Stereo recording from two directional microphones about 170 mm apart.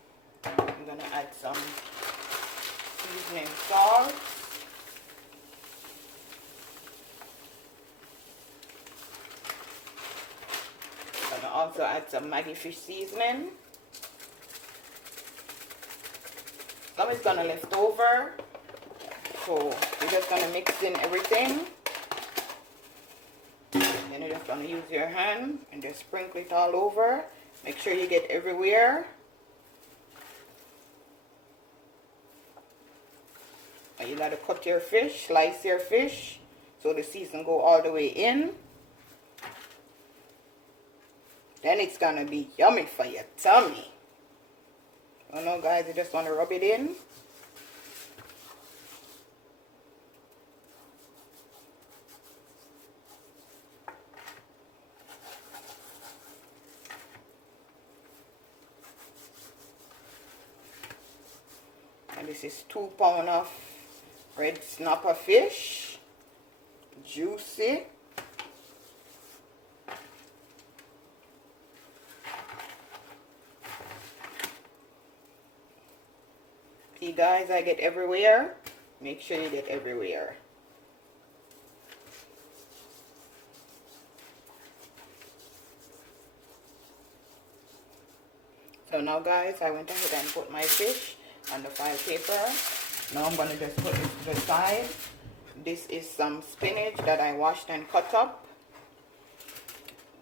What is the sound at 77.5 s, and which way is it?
Speech, 50° right (ahead or behind).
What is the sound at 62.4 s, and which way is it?
Speech, 45° right (ahead or behind).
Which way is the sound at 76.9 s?
45° right (ahead or behind).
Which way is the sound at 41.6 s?
50° right (ahead or behind).